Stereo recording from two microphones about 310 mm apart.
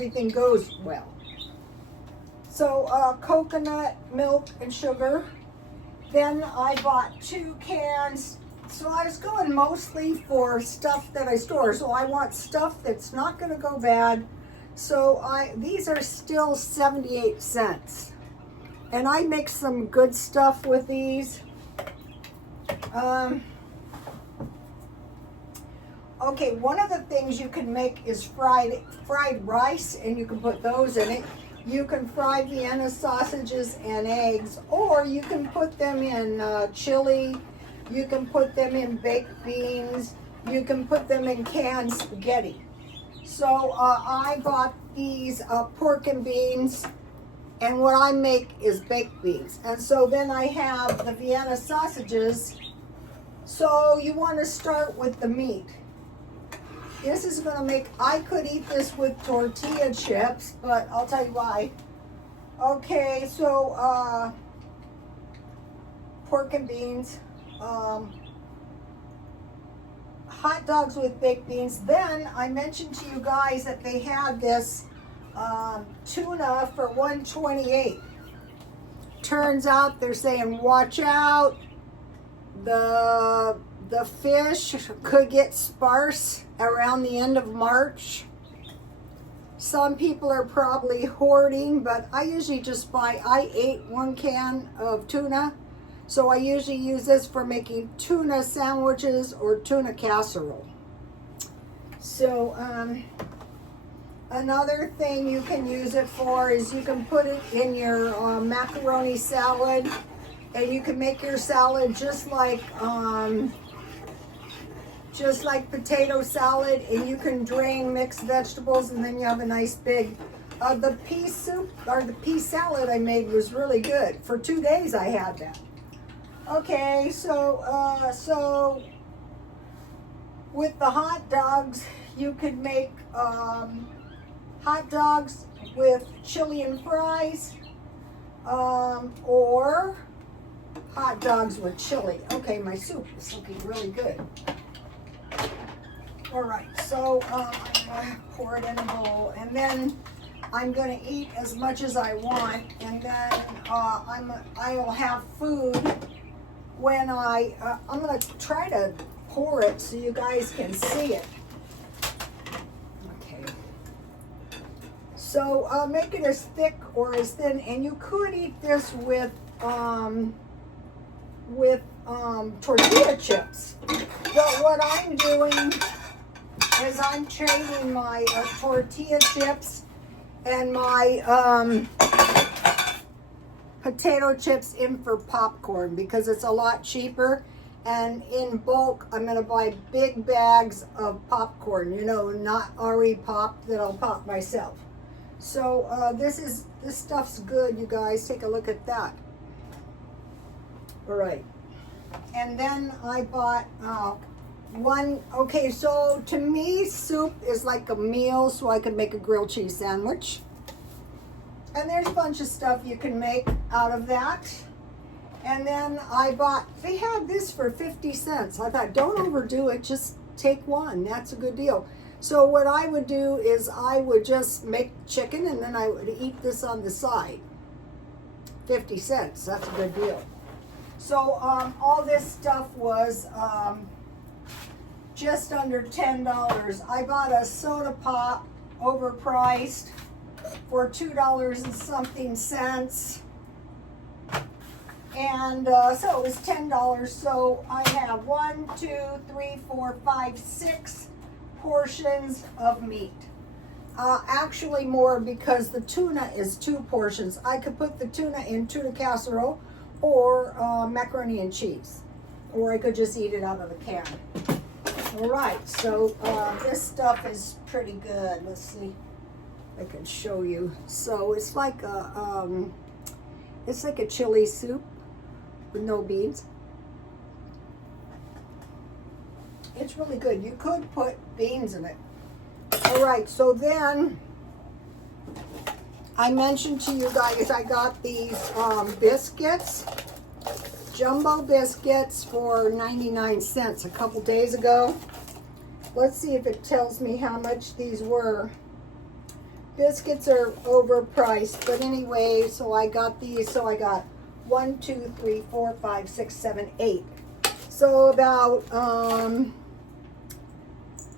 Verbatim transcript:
everything goes well. So uh, coconut milk and sugar. Then I bought two cans. So I was going mostly for stuff that I store. So I want stuff that's not going to go bad. So I these are still seventy-eight cents. And I mix some good stuff with these. Um, okay, one of the things you can make is fried fried rice, and you can put those in it. You can fry Vienna sausages and eggs, or you can put them in uh, chili. You can put them in baked beans. You can put them in canned spaghetti. So uh, I bought these uh, pork and beans, and what I make is baked beans. And so then I have the Vienna sausages. So you want to start with the meat. This is going to make, I could eat this with tortilla chips, but I'll tell you why. Okay, so uh, pork and beans, um, hot dogs with baked beans. Then I mentioned to you guys that they had this um, tuna for one twenty-eight. Turns out they're saying, watch out, the the fish could get sparse around the end of March. Some people are probably hoarding, but I usually just buy, I ate one can of tuna, so I usually use this for making tuna sandwiches or tuna casserole. So um, another thing you can use it for is you can put it in your uh, macaroni salad, and you can make your salad just like um, just like potato salad, and you can drain mixed vegetables, and then you have a nice big, uh, the pea soup, or the pea salad I made was really good. For two days I had that. Okay, so, uh, so with the hot dogs, you could make um, hot dogs with chili and fries, um, or hot dogs with chili. Okay, my soup is looking really good. All right, so um, I'm going to pour it in a bowl, and then I'm going to eat as much as I want, and then uh, I'm I will have food when I uh, I'm going to try to pour it so you guys can see it. Okay. So uh, make it as thick or as thin, and you could eat this with um, with um, tortilla chips. But what I'm doing is I'm trading my uh, tortilla chips and my um, potato chips in for popcorn because it's a lot cheaper. And in bulk, I'm going to buy big bags of popcorn, you know, not already popped, that I'll pop myself. So uh, this is, this stuff's good, you guys. Take a look at that. All right. And then I bought uh, one, okay, so to me, soup is like a meal, so I can make a grilled cheese sandwich. And there's a bunch of stuff you can make out of that. And then I bought, they had this for fifty cents. I thought, don't overdo it, just take one. That's a good deal. So what I would do is I would just make chicken and then I would eat this on the side. fifty cents, that's a good deal. So um, all this stuff was um, just under ten dollars. I bought a soda pop, overpriced, for two dollars and something cents. And uh, so it was ten dollars. So I have one, two, three, four, five, six portions of meat. Uh, actually more because the tuna is two portions. I could put the tuna in tuna casserole or uh, macaroni and cheese. Or I could just eat it out of the can. All right, so uh, this stuff is pretty good. Let's see if I can show you. So it's like a, um, it's like a chili soup with no beans. It's really good. You could put beans in it. All right, so then I mentioned to you guys I got these um, biscuits, jumbo biscuits for ninety-nine cents a couple days ago. Let's see if it tells me how much these were. Biscuits are overpriced, but anyway, so I got these. So I got one, two, three, four, five, six, seven, eight. So about um,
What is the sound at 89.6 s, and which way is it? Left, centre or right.
Female singing, centre.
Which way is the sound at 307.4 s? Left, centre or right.
Centre.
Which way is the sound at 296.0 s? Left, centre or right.
Centre.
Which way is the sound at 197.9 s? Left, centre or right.
Centre.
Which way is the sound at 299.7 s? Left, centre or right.
Centre.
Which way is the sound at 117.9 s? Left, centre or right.
Centre.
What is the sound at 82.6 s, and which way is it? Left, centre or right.
Female singing, centre.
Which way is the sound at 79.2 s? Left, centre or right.
Centre.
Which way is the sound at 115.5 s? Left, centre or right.
Centre.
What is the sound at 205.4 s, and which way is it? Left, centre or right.
Child singing, centre.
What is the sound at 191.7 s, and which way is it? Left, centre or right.
Child singing, centre.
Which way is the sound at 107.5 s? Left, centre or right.
Centre.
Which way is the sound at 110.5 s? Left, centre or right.
Centre.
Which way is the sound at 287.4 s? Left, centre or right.
Centre.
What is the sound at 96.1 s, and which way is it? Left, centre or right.
A woman's voice, centre.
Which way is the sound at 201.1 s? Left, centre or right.
Centre.